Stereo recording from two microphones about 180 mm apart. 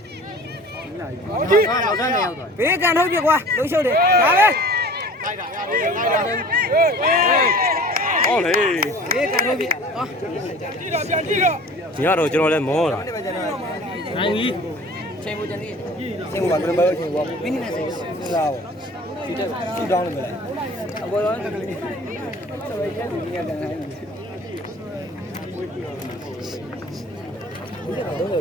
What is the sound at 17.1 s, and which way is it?
Speech, 5° left (ahead or behind).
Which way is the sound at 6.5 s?
60° right (ahead or behind).